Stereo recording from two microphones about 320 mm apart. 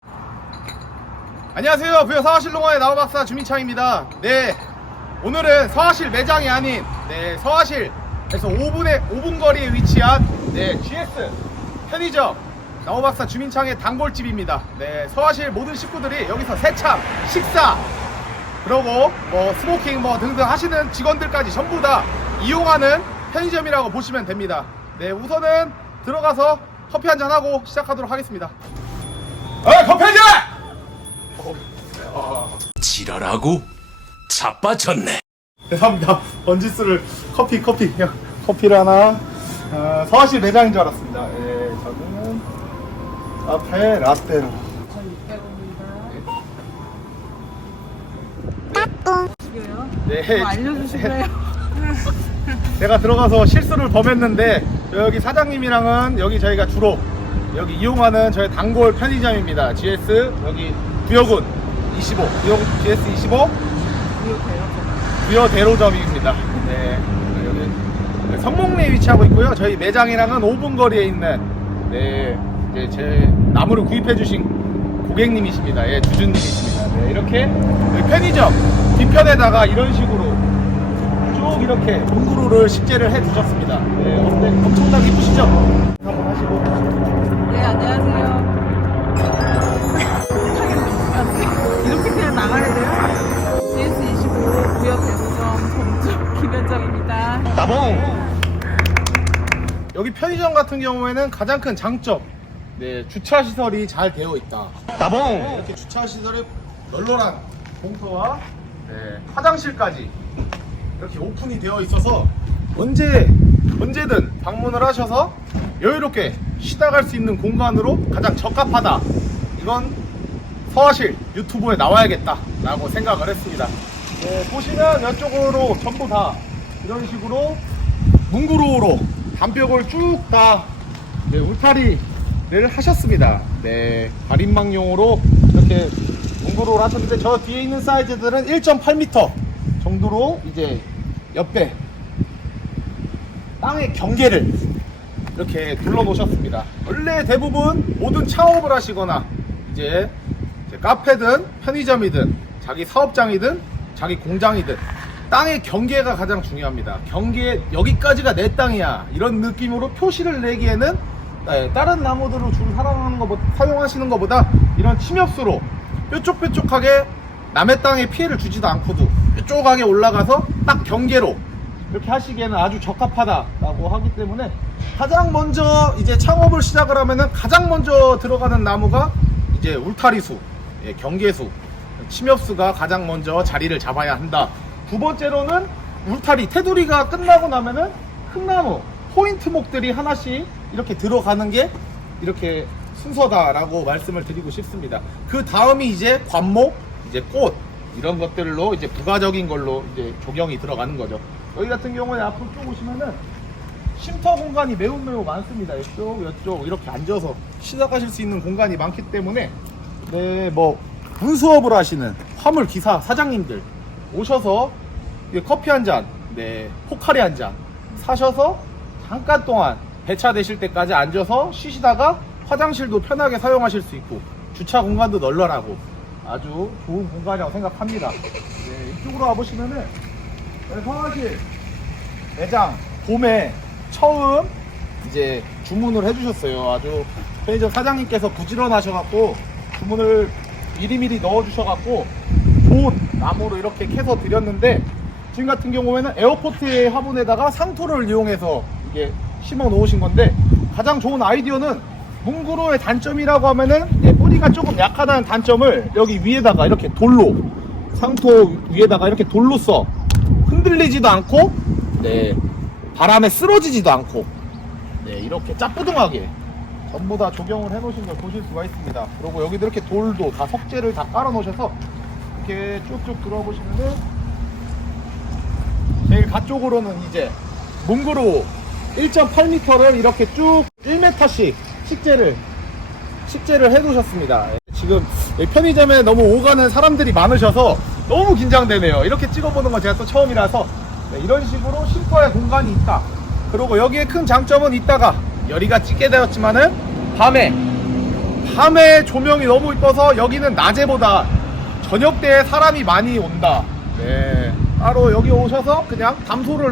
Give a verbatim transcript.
안녕하세요. 부여 서하실농어의 나우박사 주민창입니다. 네, 오늘은 서하실 매장이 아닌 네 서하실에서 오 분의 오 분 거리에 위치한 네 지에스 편의점 나우박사 주민창의 단골집입니다. 네, 서하실 모든 식구들이 여기서 세참, 식사, 그리고 뭐 스모킹 뭐 등등 하시는 직원들까지 전부 다 이용하는 편의점이라고 보시면 됩니다. 네, 우선은 들어가서 커피 한잔 하고 시작하도록 하겠습니다. 어, 커피 한잔! 어. 지랄하고 자빠졌네. 죄송합니다. 번지수를 커피 커피 그냥 커피를 하나. 어, 서하실 매장인 줄 알았습니다. 예, 저는 앞에 라떼로. 네. 알려주실래요? 제가 들어가서 실수를 범했는데 여기 사장님이랑은 여기 저희가 주로 여기 이용하는 저희 단골 편의점입니다. 지에스 여기 부여군 이십오, 부여군 지에스 이십오 부여 대로점입니다. 네, 여기 성목리에 위치하고 있고요. 저희 매장이랑은 오 분 거리에 있는 네, 이제 제 나무를 구입해주신 고객님이십니다. 예, 주주님이십니다. 네, 이렇게 편의점 뒤편에다가 이런 식으로 쭉 이렇게 농구로를 식재를 해주셨습니다. 네, 엄청나게 이쁘시죠? 한번 하시고. 네, 안녕하세요. 이렇게 그냥 나가야 돼요? 지에스 이십오 부여 대로점 점주 김현정입니다. 나봉! 여기 편의점 같은 경우에는 가장 큰 장점, 네, 주차 시설이 잘 되어 있다. 나봉! 이렇게 주차 시설이 널널한 공터와 네, 화장실까지 이렇게 오픈이 되어 있어서 언제 언제든 방문을 하셔서 여유롭게 쉬다 갈 수 있는 공간으로 가장 적합하다. 이건 서하실 유튜브에 나와야겠다 라고 생각을 했습니다. 네, 보시면 이쪽으로 전부 다 이런 식으로 문구로우로 담벽을 쭉 다 네, 울타리를 하셨습니다. 네, 가림막용으로 이렇게 문구로우를 하셨는데 저 뒤에 있는 사이즈들은 일 점 팔 미터 정도로 이제 옆에 땅의 경계를 이렇게 둘러 놓으셨습니다. 원래 대부분 모든 창업을 하시거나 이제, 이제 카페든 편의점이든 자기 사업장이든 자기 공장이든 땅의 경계가 가장 중요합니다. 경계 여기까지가 내 땅이야 이런 느낌으로 표시를 내기에는 네, 다른 나무들을 주로 사용하는 것, 사용하시는 것보다 이런 침엽수로 뾰족뾰족하게 남의 땅에 피해를 주지도 않고도 뾰족하게 올라가서 딱 경계로 이렇게 하시기에는 아주 적합하다라고 하기 때문에 가장 먼저 이제 창업을 시작을 하면은 가장 먼저 들어가는 나무가 이제 울타리수, 예, 경계수, 침엽수가 가장 먼저 자리를 잡아야 한다. 두 번째로는 울타리, 테두리가 끝나고 나면은 큰 포인트목들이 하나씩 이렇게 들어가는 게 이렇게 순서다라고 말씀을 드리고 싶습니다. 그 다음이 이제 관목, 이제 꽃 이런 것들로 이제 부가적인 걸로 이제 조경이 들어가는 거죠. 여기 같은 경우에 앞으로 쭉 오시면은 쉼터 공간이 매우 매우 많습니다. 이쪽, 이쪽 이렇게 앉아서 시작하실 수 있는 공간이 많기 때문에 네, 뭐 분수업을 하시는 화물 기사 사장님들 오셔서 커피 한 잔, 네, 포카리 한 잔 사셔서 잠깐 동안 배차 되실 때까지 앉아서 쉬시다가 화장실도 편하게 사용하실 수 있고 주차 공간도 널널하고 아주 좋은 공간이라고 생각합니다. 네, 이쪽으로 와보시면은 화장실 매장 봄에 처음 이제 주문을 해주셨어요. 아주 편의점 사장님께서 부지런하셔갖고 주문을 미리미리 넣어주셔갖고 좋은 나무로 이렇게 캐서 드렸는데 지금 같은 경우에는 에어포트의 화분에다가 상토를 이용해서 이게 심어 놓으신 건데 가장 좋은 아이디어는 뭉그로의 단점이라고 하면은 네, 뿌리가 조금 약하다는 단점을 여기 위에다가 이렇게 돌로 상토 위에다가 이렇게 돌로 써 흔들리지도 않고 네, 바람에 쓰러지지도 않고 네, 이렇게 짜뿌둥하게 전부 다 조경을 해 놓으신 걸 보실 수가 있습니다. 그리고 여기도 이렇게 돌도 다 석재를 다 깔아 놓으셔서 이렇게 쭉쭉 들어보시면은 제일 가쪽으로는 이제 뭉그로 일 점 팔 미터를 이렇게 쭉 일 미터씩 식재를 식재를 해 놓으셨습니다. 지금 편의점에 너무 오가는 사람들이 많으셔서 너무 긴장되네요. 이렇게 찍어보는 건 제가 또 처음이라서 네, 이런 식으로 쉼터에 공간이 있다. 그리고 여기에 큰 장점은 이따가 열이가 찌게 되었지만은 밤에 밤에 조명이 너무 이뻐서 여기는 낮에보다 저녁 때에 사람이 많이 온다. 네, 따로 여기 오셔서 그냥 담소를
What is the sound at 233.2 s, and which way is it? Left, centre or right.
Speech, centre.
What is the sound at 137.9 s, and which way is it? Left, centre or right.
Speech, centre.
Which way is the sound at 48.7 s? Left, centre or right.
Centre.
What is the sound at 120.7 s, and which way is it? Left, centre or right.
Speech, centre.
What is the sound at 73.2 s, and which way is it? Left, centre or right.
Speech, centre.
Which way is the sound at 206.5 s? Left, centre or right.
Centre.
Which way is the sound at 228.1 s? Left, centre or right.
Left.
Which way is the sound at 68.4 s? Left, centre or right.
Centre.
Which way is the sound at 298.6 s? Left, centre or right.
Centre.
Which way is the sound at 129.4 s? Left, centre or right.
Left.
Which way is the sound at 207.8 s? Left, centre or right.
Left.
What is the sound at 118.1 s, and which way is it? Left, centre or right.
Speech, centre.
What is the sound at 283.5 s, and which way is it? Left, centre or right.
Speech, right.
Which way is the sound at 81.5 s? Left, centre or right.
Centre.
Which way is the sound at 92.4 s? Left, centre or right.
Centre.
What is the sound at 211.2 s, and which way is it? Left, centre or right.
Speech, centre.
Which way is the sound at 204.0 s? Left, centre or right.
Centre.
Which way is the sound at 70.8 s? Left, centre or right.
Centre.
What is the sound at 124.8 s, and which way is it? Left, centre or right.
Speech, centre.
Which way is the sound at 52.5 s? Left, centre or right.
Centre.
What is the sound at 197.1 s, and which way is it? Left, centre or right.
Speech, centre.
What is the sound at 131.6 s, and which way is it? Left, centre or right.
Speech, left.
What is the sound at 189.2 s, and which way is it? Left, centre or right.
Speech, centre.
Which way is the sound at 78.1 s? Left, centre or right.
Centre.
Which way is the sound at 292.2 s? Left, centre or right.
Centre.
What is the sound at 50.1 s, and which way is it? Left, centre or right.
Speech, centre.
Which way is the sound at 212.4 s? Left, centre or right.
Centre.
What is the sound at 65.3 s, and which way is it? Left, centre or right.
Speech, centre.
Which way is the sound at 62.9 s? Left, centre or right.
Centre.